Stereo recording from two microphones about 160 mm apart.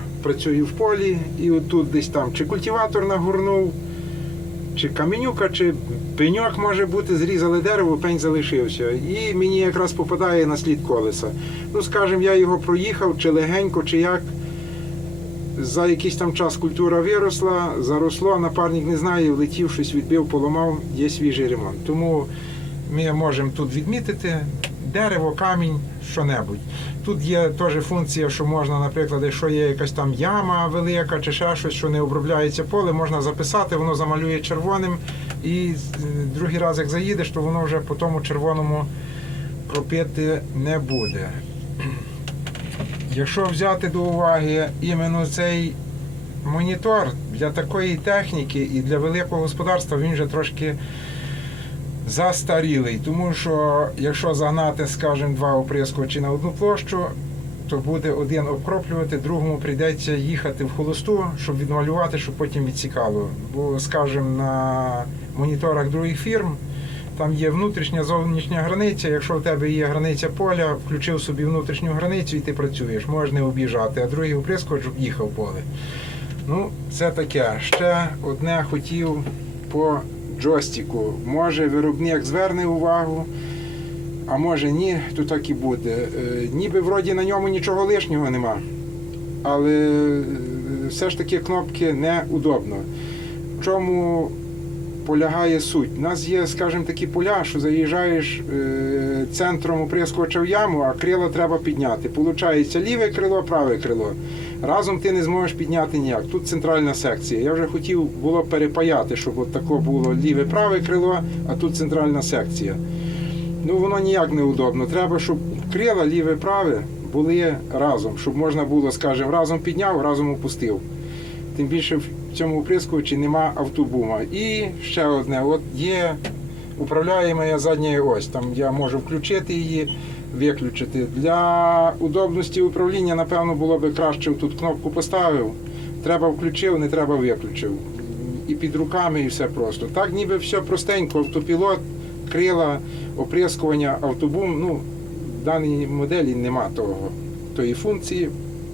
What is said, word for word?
працюю в полі, і отут десь там чи культиватор нагорнув, чи каменюка, чи пеньок може бути, зрізали дерево, пень залишився. І мені якраз попадає на слід колеса. Ну, скажімо, я його проїхав, чи легенько, чи як. За якийсь там час культура виросла, заросло, напарник не знає, влетів, щось відбив, поламав, є свіжий ремонт. Тому ми можемо тут відмітити дерево, камінь, що-небудь. Тут є теж функція, що можна, наприклад, якщо є якась там яма велика чи ще щось, що не обробляється поле, можна записати, воно замалює червоним, і другий раз, як заїдеш, то воно вже по тому червоному кропити не буде. Якщо взяти до уваги іменно цей монітор, для такої техніки і для великого господарства він вже трошки застарілий, тому що якщо загнати, скажімо, два оприскувачі на одну площу, то буде один обкроплювати, другому прийдеться їхати в холосту, щоб відмалювати, щоб потім відсікало. Бо, скажімо, на моніторах других фірм там є внутрішня, зовнішня границя. Якщо в тебе є границя поля, включив собі внутрішню границю і ти працюєш, можеш не об'їжджати, а другий оприскувач об'їхав поле. Ну, це таке. Ще одне хотів по джойстику. Може виробник зверне увагу, а може ні, то так і буде. Ніби вроді на ньому нічого лишнього нема, але все ж таки кнопки неудобно. В чому полягає суть? У нас є, скажімо, такі поля, що заїжджаєш центром оприскувача в яму, а крило треба підняти. Получається ліве крило, праве крило. Разом ти не зможеш підняти ніяк. Тут центральна секція. Я вже хотів було перепаяти, щоб от тако було ліве-праве крило, а тут центральна секція. Ну, воно ніяк не удобно. Треба, щоб крила ліве-праве були разом, щоб можна було, скажімо, разом підняв, разом опустив. Тим більше в цьому оприскувачі нема автобума. І ще одне, от є управляєма задня ось, там я можу включити її, виключити. Для удобності управління, напевно, було б краще тут кнопку поставив, треба включив, не треба виключив. І під руками, і все просто. Так ніби все простенько, автопілот, крила, оприскування, автобум, ну, в даній моделі нема того, тої функції.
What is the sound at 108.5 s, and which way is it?
Speech, 30° left (ahead or behind).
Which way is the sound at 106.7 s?
30° left (ahead or behind).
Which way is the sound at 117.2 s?
30° left (ahead or behind).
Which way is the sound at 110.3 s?
30° left (ahead or behind).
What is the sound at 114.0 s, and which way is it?
Speech, 30° left (ahead or behind).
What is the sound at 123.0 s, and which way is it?
Speech, 30° left (ahead or behind).